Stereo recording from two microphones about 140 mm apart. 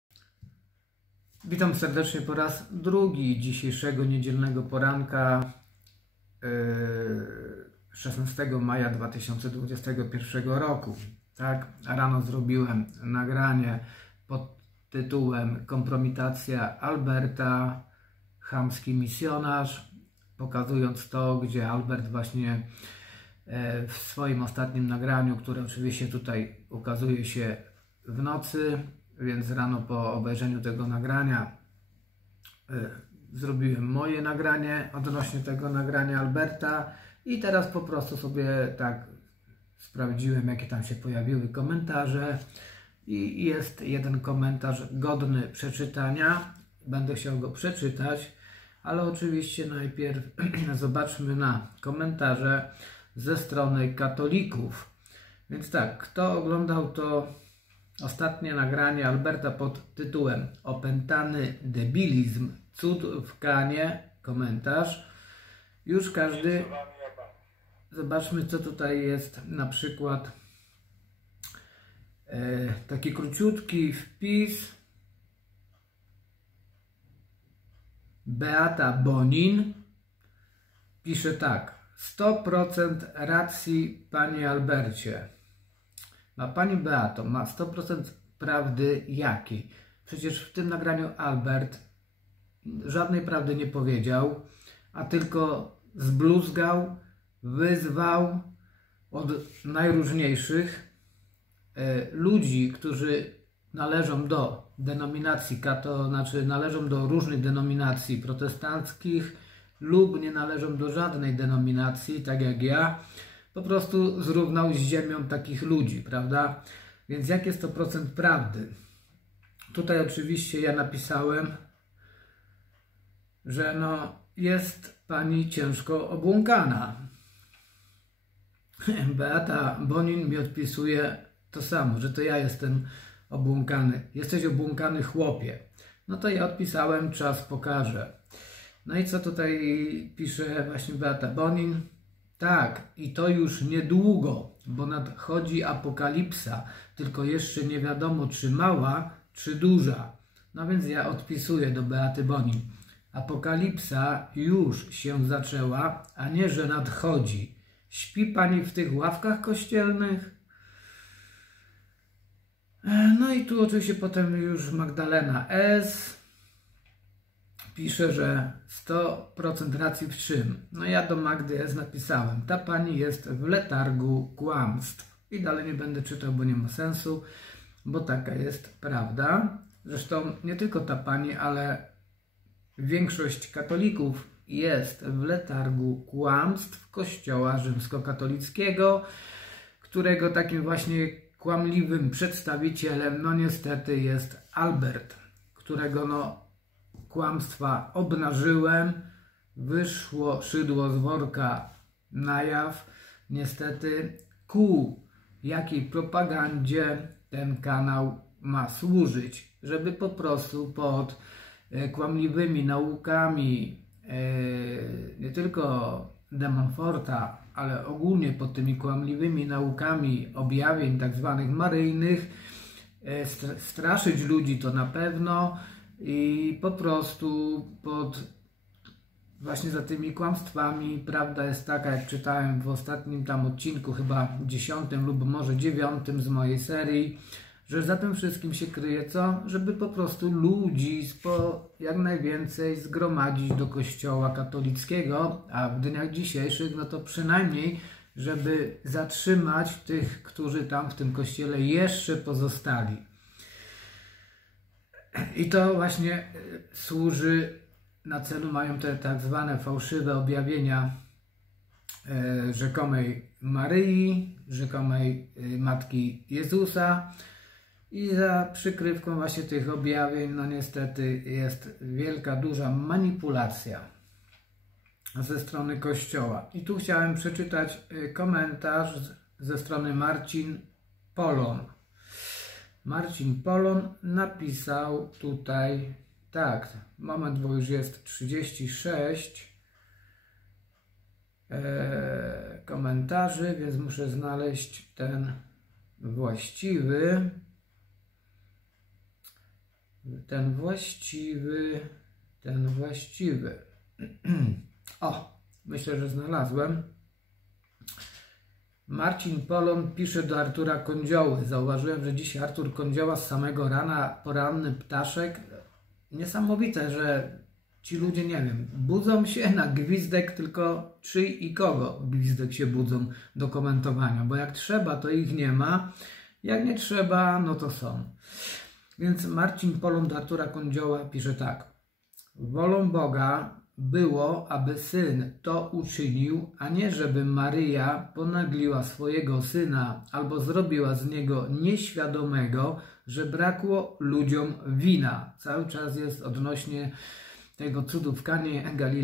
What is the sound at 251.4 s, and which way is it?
Speech, 20° right (ahead or behind).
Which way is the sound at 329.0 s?
15° right (ahead or behind).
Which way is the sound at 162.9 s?
15° right (ahead or behind).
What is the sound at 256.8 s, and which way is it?
Speech, 10° right (ahead or behind).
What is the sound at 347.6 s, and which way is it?
Speech, 15° right (ahead or behind).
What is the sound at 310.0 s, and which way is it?
Speech, 15° right (ahead or behind).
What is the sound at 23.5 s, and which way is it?
Speech, 10° right (ahead or behind).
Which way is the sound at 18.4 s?
10° right (ahead or behind).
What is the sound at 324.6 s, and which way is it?
Speech, 10° right (ahead or behind).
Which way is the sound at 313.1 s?
15° right (ahead or behind).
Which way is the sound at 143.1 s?
15° right (ahead or behind).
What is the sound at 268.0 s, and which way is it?
Speech, 15° right (ahead or behind).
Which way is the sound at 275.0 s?
15° right (ahead or behind).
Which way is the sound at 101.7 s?
15° right (ahead or behind).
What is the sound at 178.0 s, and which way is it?
A man's voice, 15° right (ahead or behind).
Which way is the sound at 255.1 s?
15° right (ahead or behind).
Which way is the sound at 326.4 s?
15° right (ahead or behind).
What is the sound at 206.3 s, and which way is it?
A man's voice, 15° right (ahead or behind).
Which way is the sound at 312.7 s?
30° right (ahead or behind).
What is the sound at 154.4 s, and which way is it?
A man's voice, 15° right (ahead or behind).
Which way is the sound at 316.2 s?
15° right (ahead or behind).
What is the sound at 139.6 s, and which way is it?
A man's voice, 15° right (ahead or behind).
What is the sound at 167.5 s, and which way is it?
A man's voice, 10° right (ahead or behind).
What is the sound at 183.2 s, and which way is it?
A man's voice, 15° right (ahead or behind).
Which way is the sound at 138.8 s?
15° right (ahead or behind).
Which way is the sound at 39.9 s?
15° right (ahead or behind).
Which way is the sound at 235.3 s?
15° right (ahead or behind).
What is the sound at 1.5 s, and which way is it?
Speech, 15° right (ahead or behind).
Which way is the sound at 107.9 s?
35° right (ahead or behind).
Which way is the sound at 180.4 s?
15° right (ahead or behind).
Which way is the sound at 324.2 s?
35° right (ahead or behind).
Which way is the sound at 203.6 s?
15° right (ahead or behind).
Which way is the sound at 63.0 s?
10° right (ahead or behind).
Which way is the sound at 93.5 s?
15° right (ahead or behind).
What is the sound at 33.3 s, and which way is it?
Speech, 10° right (ahead or behind).